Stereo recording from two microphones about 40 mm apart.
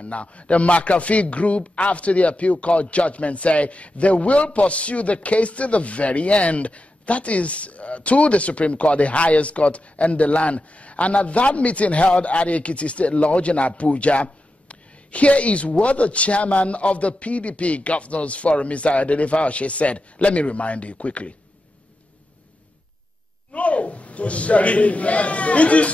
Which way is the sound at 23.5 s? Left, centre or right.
Left.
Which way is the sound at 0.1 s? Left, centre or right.
Left.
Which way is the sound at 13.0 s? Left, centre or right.
Left.